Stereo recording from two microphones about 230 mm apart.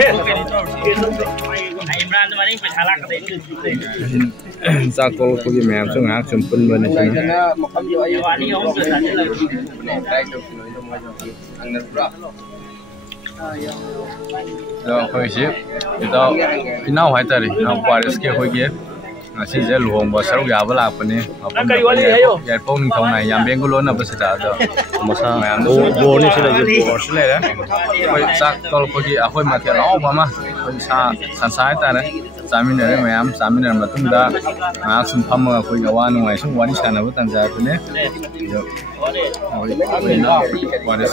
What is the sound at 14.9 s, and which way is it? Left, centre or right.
Speech, centre.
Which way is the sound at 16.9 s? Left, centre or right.
Centre.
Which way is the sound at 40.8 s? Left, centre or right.
Right.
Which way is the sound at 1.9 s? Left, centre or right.
Left.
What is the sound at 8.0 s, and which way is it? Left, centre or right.
Speech, centre.